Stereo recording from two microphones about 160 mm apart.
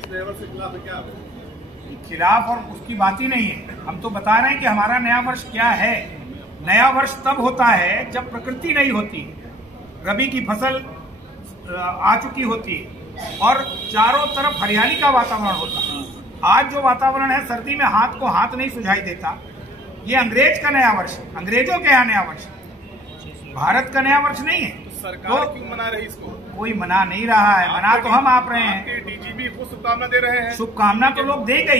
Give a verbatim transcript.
खिलाफ और उसकी बात ही नहीं है। हम तो बता रहे हैं कि हमारा नया वर्ष क्या है। नया वर्ष तब होता है जब प्रकृति नहीं होती, रबी की फसल आ चुकी होती है और चारों तरफ हरियाली का वातावरण होता है। आज जो वातावरण है, सर्दी में हाथ को हाथ नहीं सुझाई देता। ये अंग्रेज का नया वर्ष है, अंग्रेजों के यहाँ नया वर्ष है, भारत का नया वर्ष नहीं है। तो सरकार तो क्यों मना रही इसको? कोई मना नहीं रहा है, मना तो हम आप रहे हैं। डीजीपी को शुभकामना दे रहे हैं। शुभकामना तो लोग देंगे।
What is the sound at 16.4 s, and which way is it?
A woman's voice, 15° right (ahead or behind).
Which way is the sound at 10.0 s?
10° right (ahead or behind).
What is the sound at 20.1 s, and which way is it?
A woman's voice, 10° right (ahead or behind).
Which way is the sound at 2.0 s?
20° right (ahead or behind).